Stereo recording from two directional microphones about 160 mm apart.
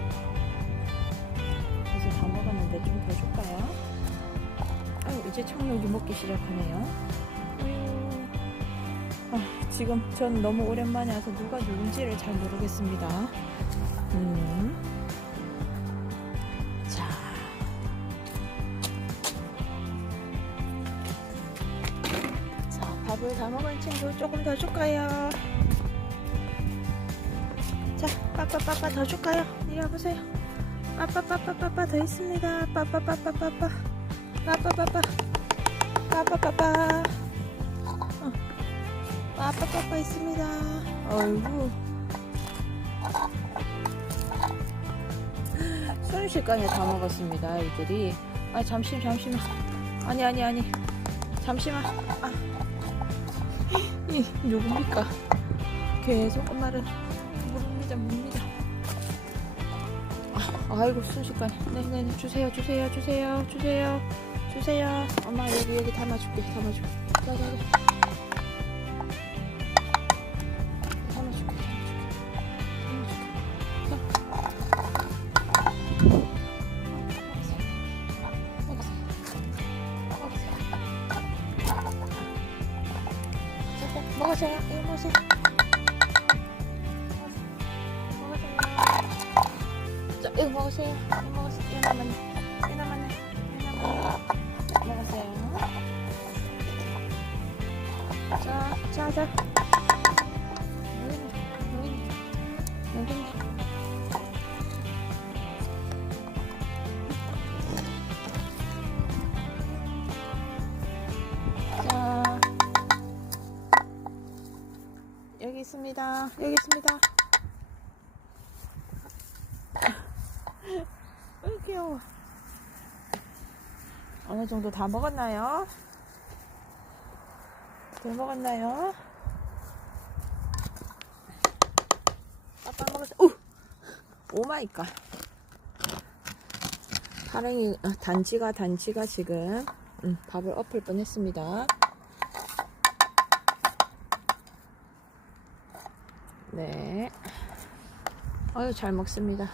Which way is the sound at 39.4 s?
Centre (ahead or behind).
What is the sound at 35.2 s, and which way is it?
Music, 40° right (ahead or behind).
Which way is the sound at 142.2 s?
15° right (ahead or behind).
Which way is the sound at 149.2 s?
20° right (ahead or behind).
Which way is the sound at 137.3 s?
25° right (ahead or behind).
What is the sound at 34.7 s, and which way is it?
Speech, 40° right (ahead or behind).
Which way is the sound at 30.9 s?
10° right (ahead or behind).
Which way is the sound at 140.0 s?
25° right (ahead or behind).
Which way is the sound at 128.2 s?
15° right (ahead or behind).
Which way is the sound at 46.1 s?
15° right (ahead or behind).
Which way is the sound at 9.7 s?
10° right (ahead or behind).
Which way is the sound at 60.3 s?
30° right (ahead or behind).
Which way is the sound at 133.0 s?
10° right (ahead or behind).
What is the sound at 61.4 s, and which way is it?
Speech, 5° right (ahead or behind).